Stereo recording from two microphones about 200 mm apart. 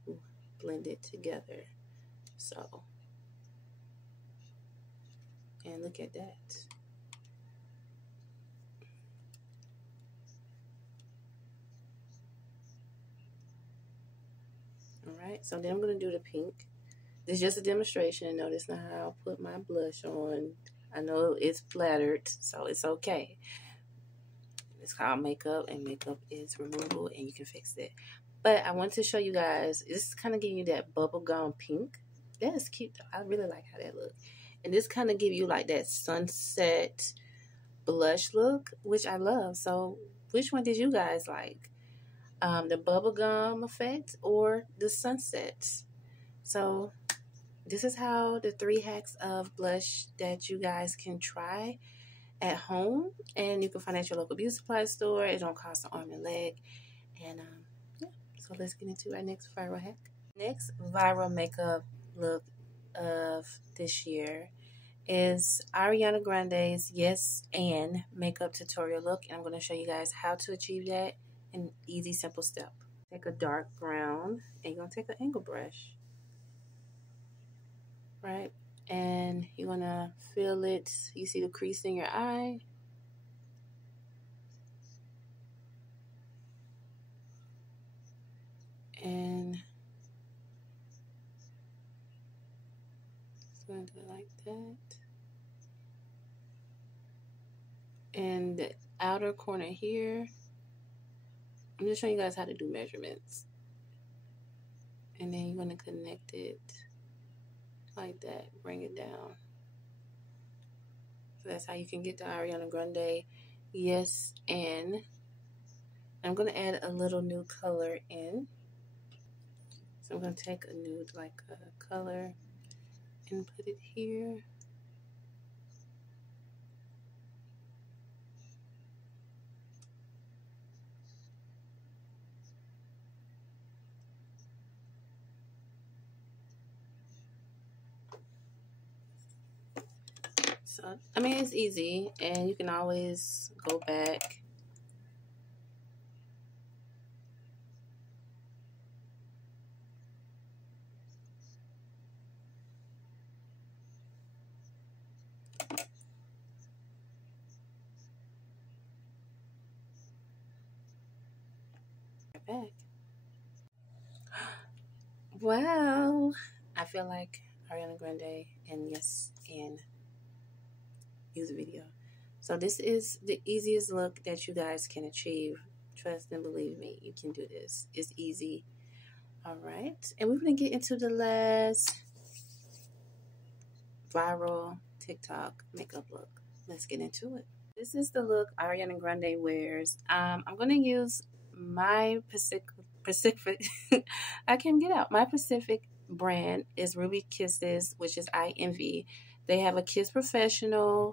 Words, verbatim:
blend it together. So, and look at that. All right, so then I'm going to do the pink. This is just a demonstration. Notice now how I'll put my blush on. I know it's flattered, so it's okay. It's called makeup, and makeup is removable, and you can fix it. But I want to show you guys, this is kind of giving you that bubblegum pink. That is cute, though. I really like how that looks. And this kind of give you like that sunset blush look, which I love. So which one did you guys like? Um, the bubblegum effect or the sunsets? So this is how the three hacks of blush that you guys can try at home. And you can find it at your local beauty supply store. It don't cost an arm and leg. And um, yeah, so let's get into our next viral hack. Next viral makeup look of this year is Ariana Grande's Yes and makeup tutorial look. And I'm going to show you guys how to achieve that in an easy, simple step. Take a dark brown and you're going to take an angle brush. Right, and you're gonna fill it. You see the crease in your eye? And it's gonna do it like that. And the outer corner here, I'm just showing you guys how to do measurements. And then you're gonna connect it like that, bring it down. So that's how you can get the Ariana Grande Yes and. I'm going to add a little nude color in. So I'm going to take a nude like a color and put it here. So, I mean, it's easy, and you can always go back. Back. Wow, I feel like Ariana Grande and Yes and use a video. So this is the easiest look that you guys can achieve. Trust and believe me, you can do this. It's easy. All right, and we're gonna get into the last viral TikTok makeup look. Let's get into it. This is the look Ariana Grande wears. Um, I'm gonna use my Pacific Pacific. I can't get out. My Pacific brand is Ruby Kisses, which is I Envy. They have a Kiss Professional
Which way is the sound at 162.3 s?
5° right (ahead or behind).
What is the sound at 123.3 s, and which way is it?
Speech, 5° right (ahead or behind).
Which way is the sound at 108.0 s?
5° right (ahead or behind).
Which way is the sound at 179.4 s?
10° right (ahead or behind).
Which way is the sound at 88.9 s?
5° right (ahead or behind).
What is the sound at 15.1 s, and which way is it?
Speech, 5° right (ahead or behind).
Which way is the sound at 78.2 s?
10° right (ahead or behind).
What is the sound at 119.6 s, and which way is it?
Speech, 5° right (ahead or behind).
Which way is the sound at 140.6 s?
5° right (ahead or behind).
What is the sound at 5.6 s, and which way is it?
Speech, 5° right (ahead or behind).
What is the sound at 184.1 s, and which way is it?
A woman's voice, 10° right (ahead or behind).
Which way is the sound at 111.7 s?
10° right (ahead or behind).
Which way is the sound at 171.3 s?
10° right (ahead or behind).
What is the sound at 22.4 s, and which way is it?
Speech, 5° right (ahead or behind).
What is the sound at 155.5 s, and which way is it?
Typing, 30° left (ahead or behind).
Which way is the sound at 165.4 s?
10° right (ahead or behind).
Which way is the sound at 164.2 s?
10° right (ahead or behind).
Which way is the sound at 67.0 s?
10° right (ahead or behind).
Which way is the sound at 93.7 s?
5° right (ahead or behind).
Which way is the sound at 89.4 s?
5° right (ahead or behind).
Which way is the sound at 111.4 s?
10° right (ahead or behind).